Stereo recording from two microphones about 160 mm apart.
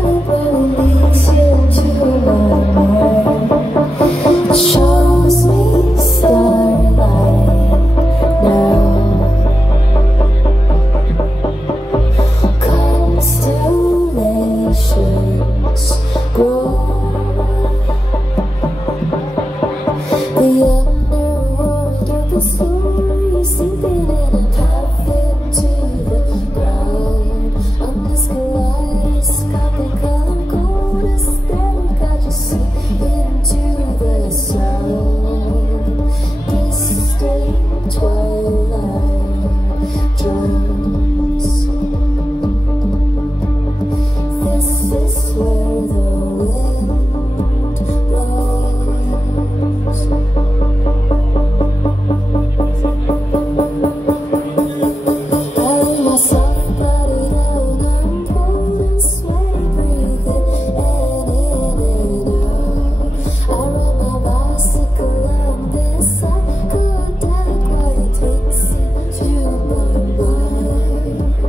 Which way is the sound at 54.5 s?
45° left (ahead or behind).